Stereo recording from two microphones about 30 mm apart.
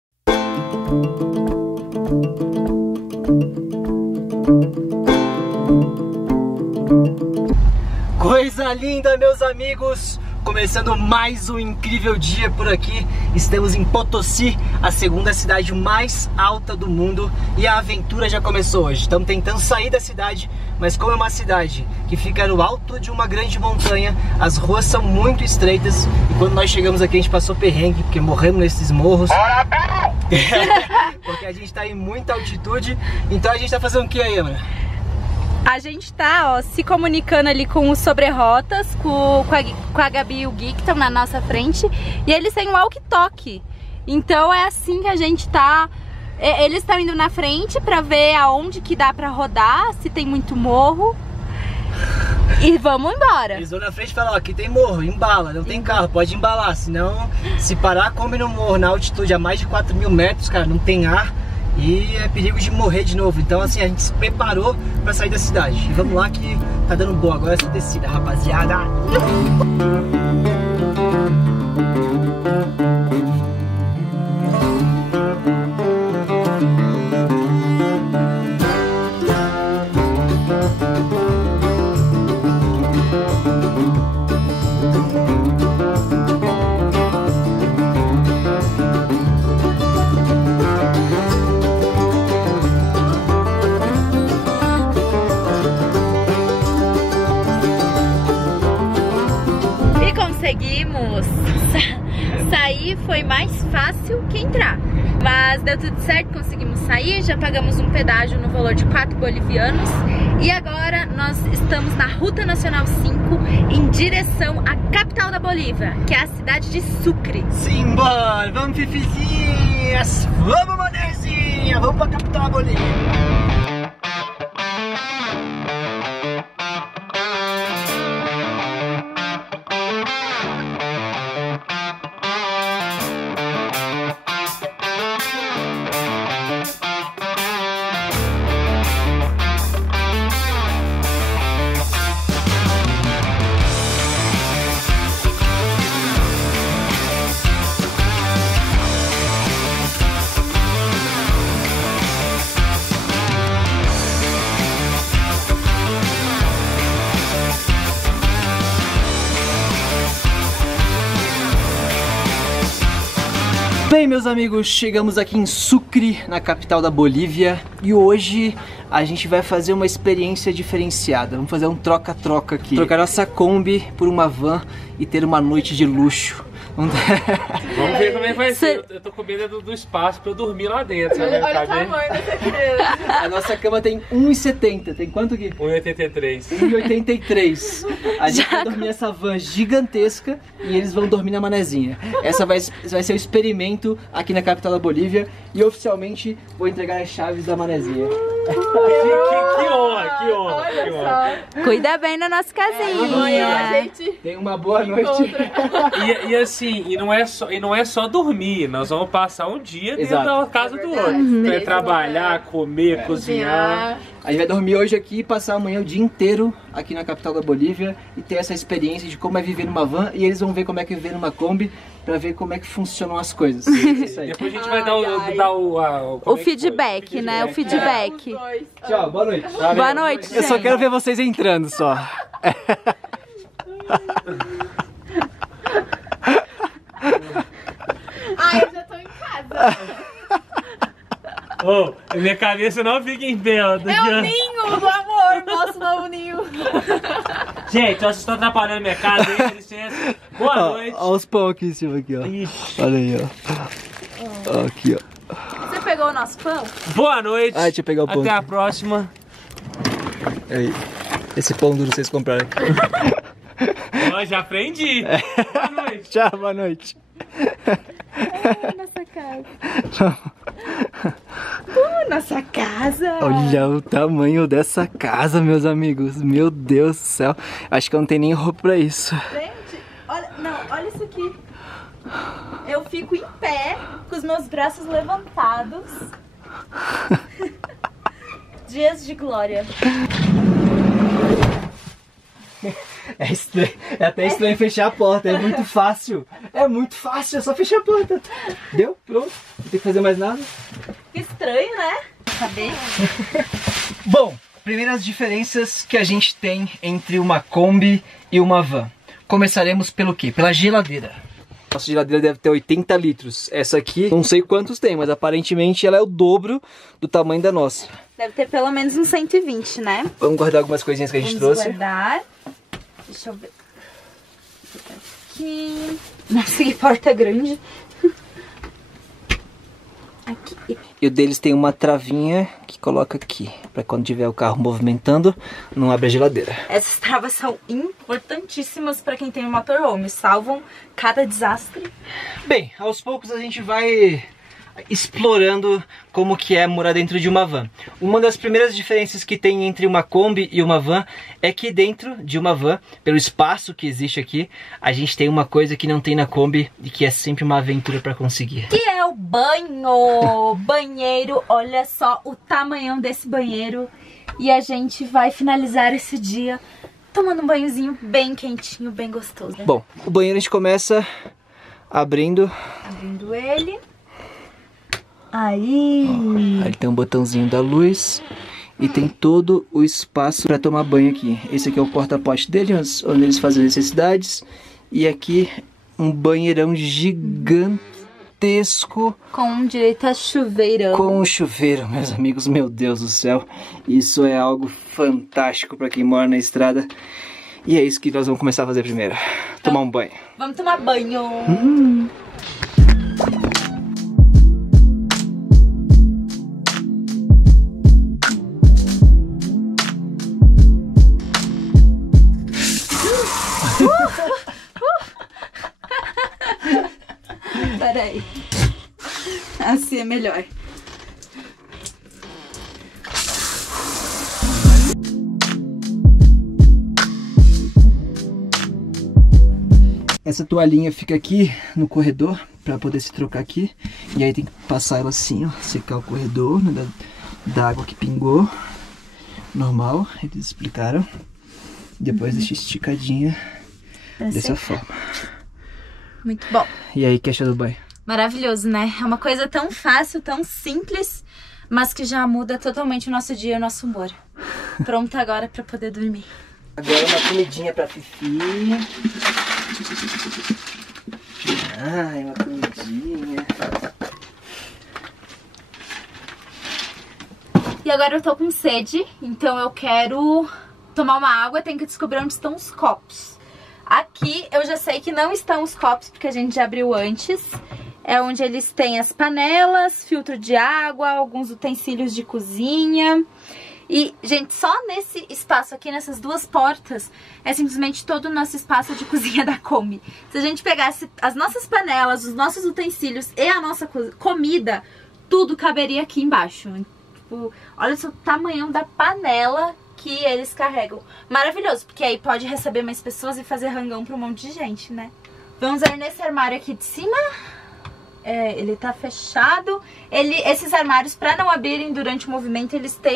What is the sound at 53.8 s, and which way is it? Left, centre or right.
A woman's voice, centre.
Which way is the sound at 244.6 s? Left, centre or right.
Centre.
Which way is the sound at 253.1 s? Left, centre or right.
Centre.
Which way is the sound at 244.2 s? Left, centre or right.
Centre.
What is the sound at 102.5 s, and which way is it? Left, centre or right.
A woman's voice, centre.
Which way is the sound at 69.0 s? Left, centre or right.
Centre.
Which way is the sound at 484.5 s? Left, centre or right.
Right.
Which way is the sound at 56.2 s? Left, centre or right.
Centre.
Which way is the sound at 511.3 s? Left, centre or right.
Centre.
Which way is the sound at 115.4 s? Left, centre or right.
Centre.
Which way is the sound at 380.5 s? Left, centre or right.
Centre.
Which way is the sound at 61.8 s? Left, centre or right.
Right.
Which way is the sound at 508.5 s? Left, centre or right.
Right.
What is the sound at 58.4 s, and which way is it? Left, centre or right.
Music, centre.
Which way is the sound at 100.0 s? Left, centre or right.
Centre.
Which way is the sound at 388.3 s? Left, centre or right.
Centre.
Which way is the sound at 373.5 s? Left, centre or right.
Centre.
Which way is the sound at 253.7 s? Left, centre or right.
Centre.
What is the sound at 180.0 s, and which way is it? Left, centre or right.
Speech, centre.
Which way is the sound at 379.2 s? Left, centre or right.
Centre.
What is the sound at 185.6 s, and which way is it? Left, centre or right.
Speech, centre.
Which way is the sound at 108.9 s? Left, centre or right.
Left.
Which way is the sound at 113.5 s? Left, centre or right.
Centre.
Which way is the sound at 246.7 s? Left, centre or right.
Centre.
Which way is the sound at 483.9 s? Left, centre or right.
Right.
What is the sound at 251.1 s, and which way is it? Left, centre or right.
Speech, left.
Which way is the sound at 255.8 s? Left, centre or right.
Centre.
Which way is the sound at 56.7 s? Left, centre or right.
Centre.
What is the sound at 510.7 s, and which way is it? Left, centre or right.
A woman's voice, right.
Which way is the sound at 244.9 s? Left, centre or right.
Centre.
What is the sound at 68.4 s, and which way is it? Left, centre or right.
A woman's voice, centre.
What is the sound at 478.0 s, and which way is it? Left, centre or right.
A woman's voice, right.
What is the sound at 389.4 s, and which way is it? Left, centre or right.
Speech, centre.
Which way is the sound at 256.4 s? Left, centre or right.
Right.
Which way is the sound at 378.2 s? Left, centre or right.
Centre.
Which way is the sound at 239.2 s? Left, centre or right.
Left.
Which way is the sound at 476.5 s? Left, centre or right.
Centre.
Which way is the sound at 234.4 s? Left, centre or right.
Centre.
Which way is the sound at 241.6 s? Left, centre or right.
Centre.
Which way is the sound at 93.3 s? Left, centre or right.
Centre.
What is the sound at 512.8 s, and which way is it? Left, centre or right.
A woman's voice, centre.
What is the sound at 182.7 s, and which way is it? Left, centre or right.
Speech, centre.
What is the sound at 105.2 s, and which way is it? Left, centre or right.
A woman's voice, centre.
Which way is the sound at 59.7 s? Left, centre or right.
Centre.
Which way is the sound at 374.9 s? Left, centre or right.
Centre.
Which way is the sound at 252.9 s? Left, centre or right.
Left.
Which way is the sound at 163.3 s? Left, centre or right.
Centre.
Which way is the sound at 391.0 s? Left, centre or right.
Right.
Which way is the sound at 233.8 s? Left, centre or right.
Left.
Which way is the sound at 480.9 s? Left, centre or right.
Centre.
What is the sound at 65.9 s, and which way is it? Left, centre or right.
A woman's voice, centre.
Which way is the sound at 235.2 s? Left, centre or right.
Left.